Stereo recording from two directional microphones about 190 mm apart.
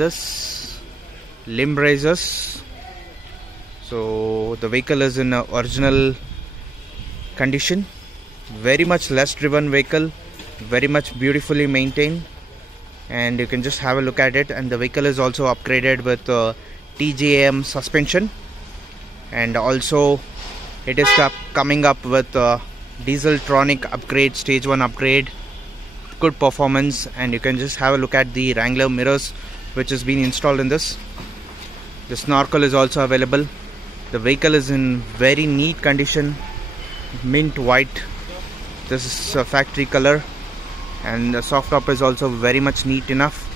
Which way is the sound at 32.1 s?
5° right (ahead or behind).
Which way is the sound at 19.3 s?
5° right (ahead or behind).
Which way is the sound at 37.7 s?
5° right (ahead or behind).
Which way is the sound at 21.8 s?
5° right (ahead or behind).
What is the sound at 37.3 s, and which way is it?
Speech, 20° right (ahead or behind).